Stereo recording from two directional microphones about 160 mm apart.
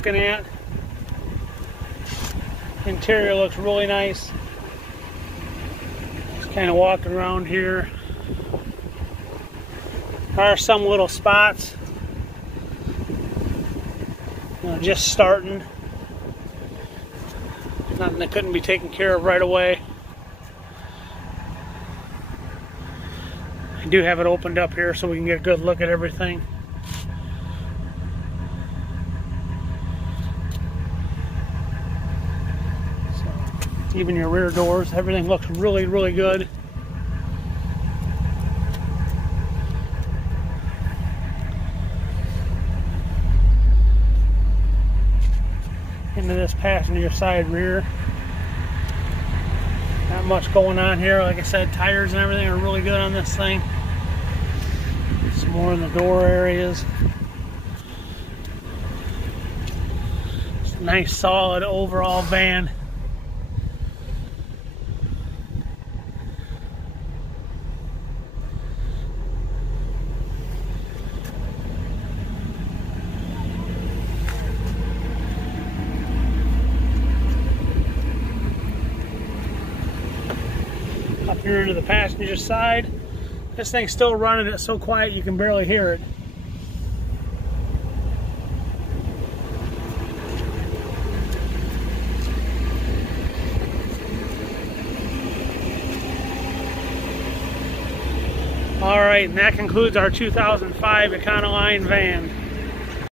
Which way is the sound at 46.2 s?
10° right (ahead or behind).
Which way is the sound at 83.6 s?
10° left (ahead or behind).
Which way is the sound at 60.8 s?
10° right (ahead or behind).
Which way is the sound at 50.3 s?
10° right (ahead or behind).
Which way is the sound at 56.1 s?
5° right (ahead or behind).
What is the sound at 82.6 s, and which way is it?
Vehicle, centre (ahead or behind).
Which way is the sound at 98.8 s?
5° right (ahead or behind).